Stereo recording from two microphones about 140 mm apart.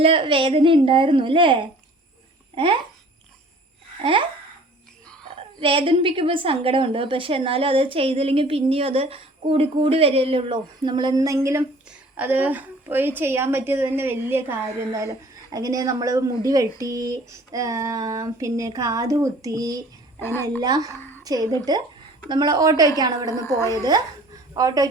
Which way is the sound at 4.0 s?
40° right (ahead or behind).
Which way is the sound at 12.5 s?
15° right (ahead or behind).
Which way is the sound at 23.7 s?
25° right (ahead or behind).